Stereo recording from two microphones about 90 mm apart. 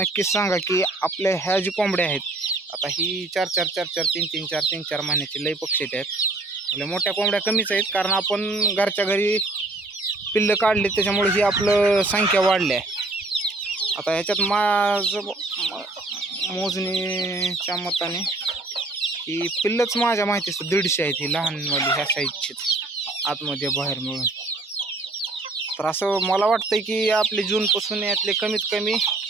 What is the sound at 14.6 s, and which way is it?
Chicken, 15° left (ahead or behind).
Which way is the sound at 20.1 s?
35° left (ahead or behind).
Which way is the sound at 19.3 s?
25° left (ahead or behind).